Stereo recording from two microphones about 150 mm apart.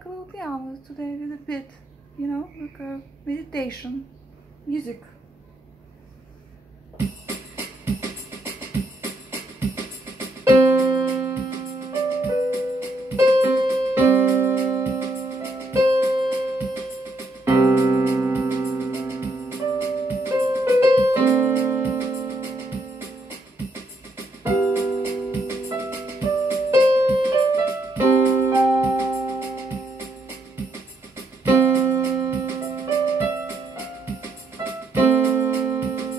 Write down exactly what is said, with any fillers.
Couple of pianos today with a bit, you know, like a meditation music.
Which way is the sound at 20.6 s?
20° right (ahead or behind).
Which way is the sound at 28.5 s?
15° right (ahead or behind).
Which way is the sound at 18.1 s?
15° right (ahead or behind).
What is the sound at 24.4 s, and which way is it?
Piano, 15° right (ahead or behind).